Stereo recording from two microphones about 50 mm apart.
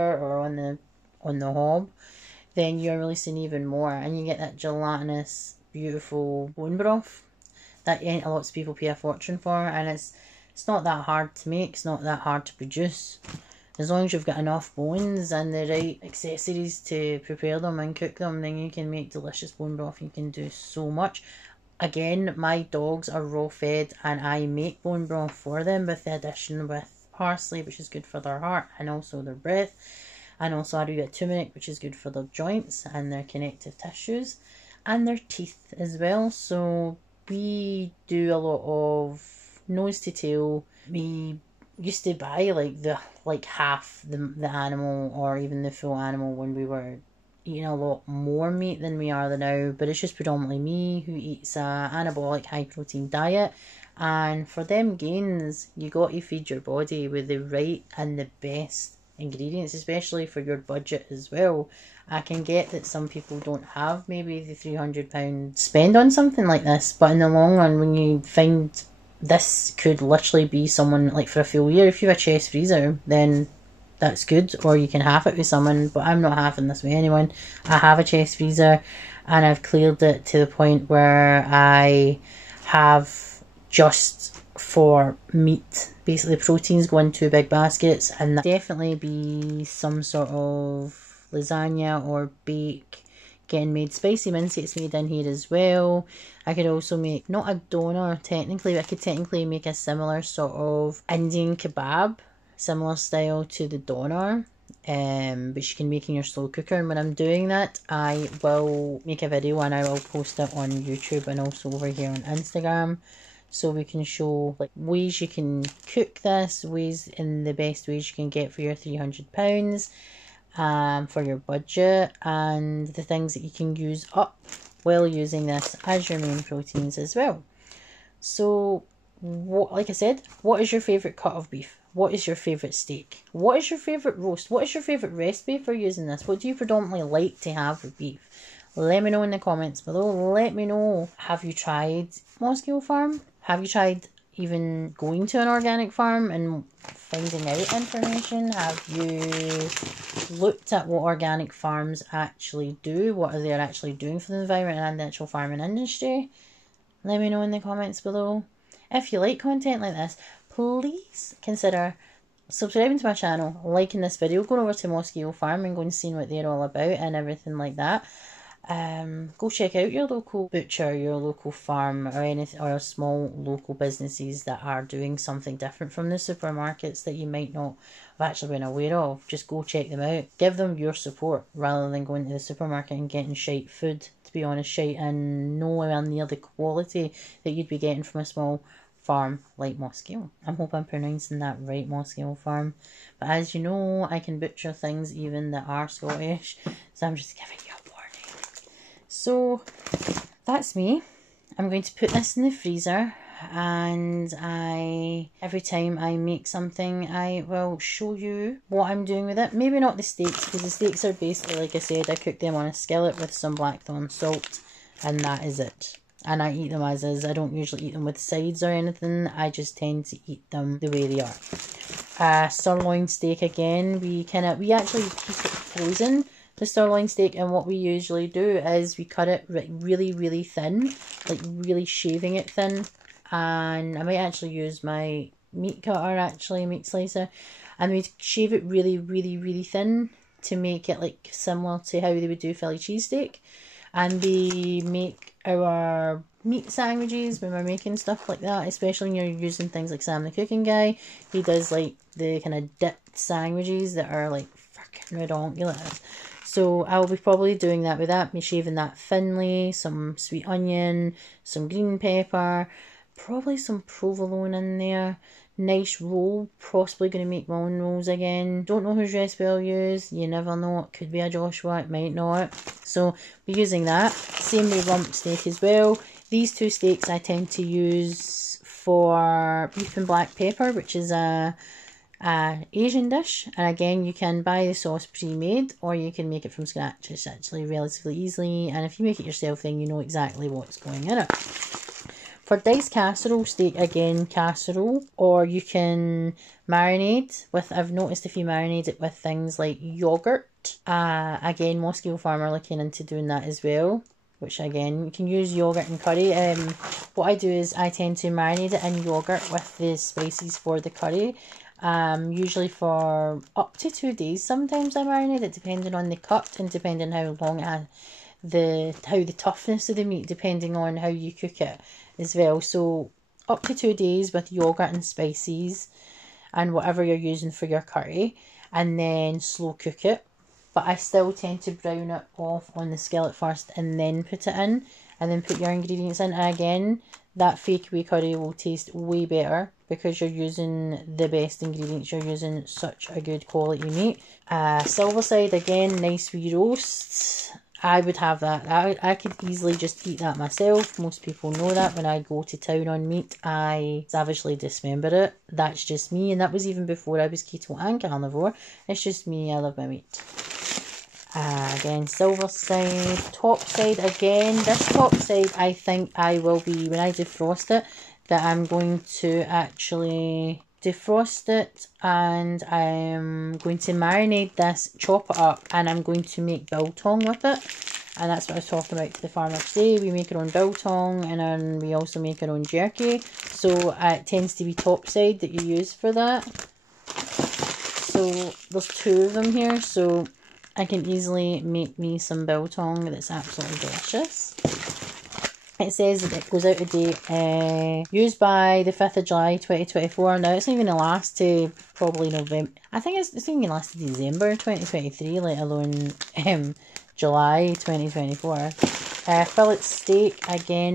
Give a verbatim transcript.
or on the on the hob, then you're releasing even more, and you get that gelatinous, beautiful bone broth that a lots of people pay a fortune for. And it's it's not that hard to make, it's not that hard to produce, as long as you've got enough bones and the right accessories to prepare them and cook them. Then you can make delicious bone broth. You can do so much. Again, my dogs are raw fed, and I make bone broth for them with the addition with parsley, which is good for their heart and also their breath. And also I do get turmeric, which is good for their joints and their connective tissues and their teeth as well. So we do a lot of nose to tail. We used to buy like the like half the, the animal or even the full animal when we were eating a lot more meat than we are now, but it's just predominantly me who eats a anabolic high protein diet. And for them gains, you got to feed your body with the right and the best ingredients, especially for your budget as well. I can get that some people don't have maybe the three hundred pound spend on something like this, but in the long run, when you find this could literally be someone like for a full year, if you have a chest freezer, then that's good, or you can half it with someone. But I'm not halving this with anyone. I have a chest freezer, and I've cleared it to the point where I have just for meat, basically proteins go into big baskets, and that definitely be some sort of lasagna or bake getting made. Spicy mince gets made in here as well. I could also make, not a doner technically, but I could technically make a similar sort of Indian kebab, similar style to the doner, um, which you can make in your slow cooker. And when I'm doing that, I will make a video and I will post it on YouTube and also over here on Instagram, so we can show like ways you can cook this, ways in the best ways you can get for your three hundred pounds, um, for your budget, and the things that you can use up while using this as your main proteins as well. So, what, like I said, what is your favourite cut of beef? What is your favourite steak? What is your favourite roast? What is your favourite recipe for using this? What do you predominantly like to have with beef? Let me know in the comments below. Let me know, have you tried Mossgiel Farm? Have you tried even going to an organic farm and finding out information? Have you looked at what organic farms actually do? What are they actually doing for the environment and the actual farming industry? Let me know in the comments below. If you like content like this, please consider subscribing to my channel, liking this video, going over to Mossgiel Farm and going and seeing what they're all about and everything like that. Um, go check out your local butcher, your local farm, or anything, or small local businesses that are doing something different from the supermarkets that you might not have actually been aware of. Just go check them out. Give them your support rather than going to the supermarket and getting shite food, to be honest, shite and nowhere near the quality that you'd be getting from a small farm like Mossgiel. I hope I'm pronouncing that right, Mossgiel Farm. But as you know, I can butcher things even that are Scottish, so I'm just giving you a warning. So that's me. I'm going to put this in the freezer, and I every time I make something I will show you what I'm doing with it. Maybe not the steaks, because the steaks are basically, like I said, I cook them on a skillet with some blackthorn salt and that is it. And I eat them as is. I don't usually eat them with sides or anything. I just tend to eat them the way they are. Uh, sirloin steak again. We kind of, we actually keep it frozen, the sirloin steak. And what we usually do is we cut it really, really thin. Like really shaving it thin. And I might actually use my meat cutter, actually, meat slicer. And we shave it really, really, really thin to make it like similar to how they would do Philly cheesesteak. And we make our meat sandwiches when we're making stuff like that, especially when you're using things like Sam the Cooking Guy. He does like the kind of dipped sandwiches that are like fucking ridiculous. So I'll be probably doing that with that, me shaving that thinly, some sweet onion, some green pepper, probably some provolone in there. Nice roll, possibly going to make my own rolls again. Don't know whose recipe I'll use, you never know, it could be a Joshua, it might not. So we're using that. Same with rump steak as well. These two steaks I tend to use for beef and black pepper, which is a, a Asian dish. And again, you can buy the sauce pre-made or you can make it from scratch. It's actually relatively easily, and if you make it yourself then you know exactly what's going in it. For diced casserole steak, again, casserole, or you can marinade with, I've noticed if you marinade it with things like yogurt, uh, again, Moscow Farm are looking into doing that as well, which again, you can use yogurt and curry. Um, what I do is I tend to marinate it in yogurt with the spices for the curry, um, usually for up to two days. Sometimes I marinate it depending on the cut and depending how long it has, the, how the toughness of the meat, depending on how you cook it as well. So up to two days with yogurt and spices and whatever you're using for your curry, and then slow cook it. But I still tend to brown it off on the skillet first and then put it in, and then put your ingredients in. And again, that fakeaway curry will taste way better because you're using the best ingredients. You're using such a good quality meat. Uh, Silverside, again, nice wee roasts. I would have that. I, I could easily just eat that myself. Most people know that. When I go to town on meat, I savagely dismember it. That's just me. And that was even before I was keto and carnivore. It's just me. I love my meat. Uh, again, Silverside. Topside again. This topside, I think I will be, when I defrost it, that I'm going to actually defrost it, and I'm going to marinate this, chop it up, and I'm going to make biltong with it. And that's what I was talking about to the farmer today. We make our own biltong, and then we also make our own jerky. So uh, it tends to be topside that you use for that. So there's two of them here, so I can easily make me some biltong that's absolutely delicious. It says that it goes out of date, uh, used by the fifth of July twenty twenty-four. Now it's not even going to last to probably November. I think it's, it's not even going to last to December twenty twenty-three, let alone um, July twenty twenty-four. Uh, fillet steak, again,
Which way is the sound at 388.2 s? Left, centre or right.
Centre.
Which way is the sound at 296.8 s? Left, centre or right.
Right.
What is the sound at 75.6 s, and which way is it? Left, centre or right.
Speech, right.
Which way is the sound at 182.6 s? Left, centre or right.
Right.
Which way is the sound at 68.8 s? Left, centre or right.
Right.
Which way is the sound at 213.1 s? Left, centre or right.
Right.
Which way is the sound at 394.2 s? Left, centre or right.
Centre.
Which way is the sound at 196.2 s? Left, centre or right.
Right.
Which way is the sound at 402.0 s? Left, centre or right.
Right.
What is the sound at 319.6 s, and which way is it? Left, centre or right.
Speech, right.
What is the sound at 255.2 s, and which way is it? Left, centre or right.
Speech, right.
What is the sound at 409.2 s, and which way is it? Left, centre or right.
Speech, right.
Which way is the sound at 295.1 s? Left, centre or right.
Right.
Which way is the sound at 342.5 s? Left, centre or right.
Right.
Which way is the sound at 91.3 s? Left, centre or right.
Right.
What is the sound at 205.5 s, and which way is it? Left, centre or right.
Speech, right.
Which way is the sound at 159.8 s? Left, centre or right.
Right.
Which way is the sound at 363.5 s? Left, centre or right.
Centre.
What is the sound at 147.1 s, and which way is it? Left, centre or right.
Speech, centre.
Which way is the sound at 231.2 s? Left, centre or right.
Right.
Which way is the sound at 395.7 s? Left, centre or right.
Right.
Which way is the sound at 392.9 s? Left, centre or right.
Right.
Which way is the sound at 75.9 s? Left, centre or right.
Right.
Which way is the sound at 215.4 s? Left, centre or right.
Right.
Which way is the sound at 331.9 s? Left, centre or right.
Right.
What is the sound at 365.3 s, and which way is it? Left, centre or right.
Speech, right.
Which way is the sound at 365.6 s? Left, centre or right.
Right.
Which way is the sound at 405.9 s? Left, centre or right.
Right.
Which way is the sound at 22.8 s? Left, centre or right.
Right.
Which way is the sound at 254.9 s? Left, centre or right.
Right.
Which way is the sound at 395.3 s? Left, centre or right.
Right.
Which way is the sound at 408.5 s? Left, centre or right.
Right.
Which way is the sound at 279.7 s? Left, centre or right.
Right.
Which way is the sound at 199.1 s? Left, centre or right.
Right.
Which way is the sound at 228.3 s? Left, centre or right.
Right.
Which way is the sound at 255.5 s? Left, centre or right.
Right.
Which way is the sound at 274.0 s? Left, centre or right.
Right.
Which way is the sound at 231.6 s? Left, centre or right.
Right.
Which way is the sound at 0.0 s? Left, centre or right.
Right.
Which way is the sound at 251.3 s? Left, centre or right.
Right.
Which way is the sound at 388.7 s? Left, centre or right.
Right.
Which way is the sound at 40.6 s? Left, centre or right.
Right.